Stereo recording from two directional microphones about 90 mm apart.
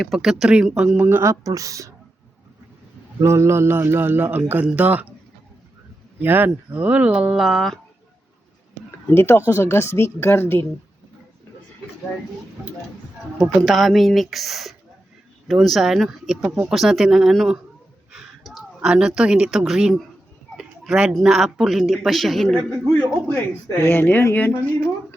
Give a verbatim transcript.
Pagka-trim ang mga apples. La la la la la, ang ganda. Yan. Oh la la. Nandito ako sa Gasvik Garden. Pupunta kami next doon sa ano, ipopokus natin ang ano. Ano to, hindi to green. Red na apple, hindi pa siya hinog. Yan, yun, yun.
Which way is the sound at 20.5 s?
5° right (ahead or behind).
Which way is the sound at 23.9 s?
25° left (ahead or behind).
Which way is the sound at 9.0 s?
25° left (ahead or behind).